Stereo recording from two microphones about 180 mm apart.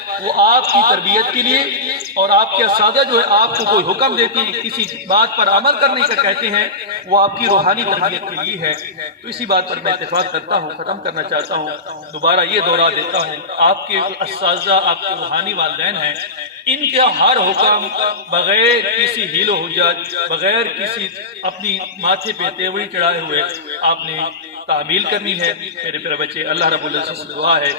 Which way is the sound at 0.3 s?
55° right (ahead or behind).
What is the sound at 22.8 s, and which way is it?
A man's voice, 60° right (ahead or behind).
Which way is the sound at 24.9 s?
65° right (ahead or behind).